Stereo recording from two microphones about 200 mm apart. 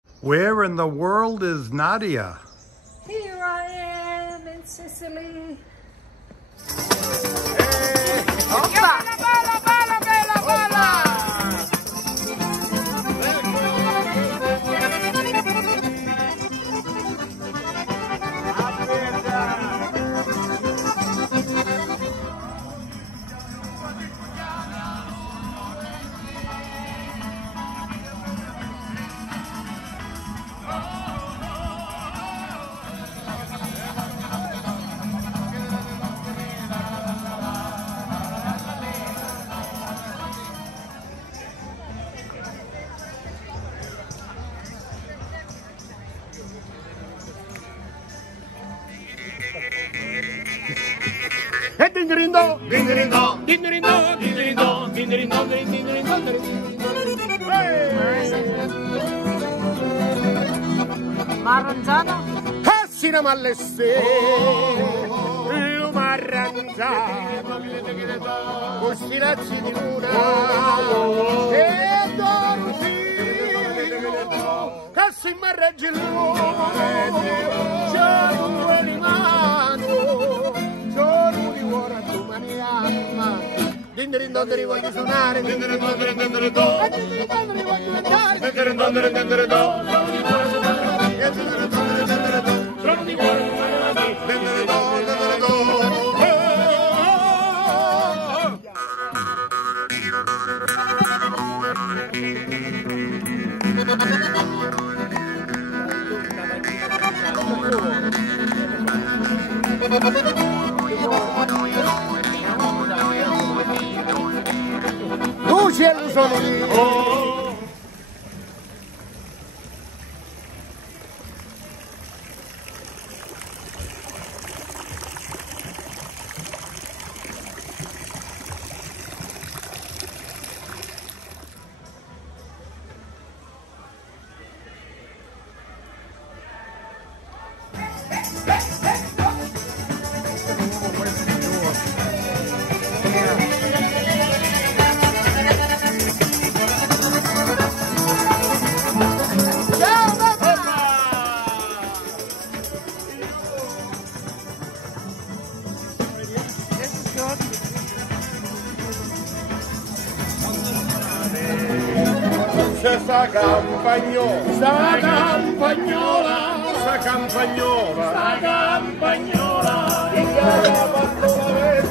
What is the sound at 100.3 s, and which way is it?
Music, 15° right (ahead or behind).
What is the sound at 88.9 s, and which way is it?
Yodeling, 15° right (ahead or behind).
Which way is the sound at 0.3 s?
10° right (ahead or behind).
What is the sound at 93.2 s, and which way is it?
Music, 10° left (ahead or behind).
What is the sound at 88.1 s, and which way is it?
Music, 25° right (ahead or behind).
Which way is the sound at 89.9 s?
5° left (ahead or behind).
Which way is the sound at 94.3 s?
15° right (ahead or behind).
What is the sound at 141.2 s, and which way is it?
Music, 50° right (ahead or behind).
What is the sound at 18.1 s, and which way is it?
Music, centre (ahead or behind).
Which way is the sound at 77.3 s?
5° right (ahead or behind).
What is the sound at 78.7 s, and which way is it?
Music, 25° right (ahead or behind).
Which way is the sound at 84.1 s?
20° right (ahead or behind).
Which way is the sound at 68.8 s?
20° right (ahead or behind).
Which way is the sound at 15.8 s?
45° left (ahead or behind).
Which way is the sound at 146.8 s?
25° right (ahead or behind).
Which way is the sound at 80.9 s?
20° right (ahead or behind).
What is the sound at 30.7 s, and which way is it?
Music, centre (ahead or behind).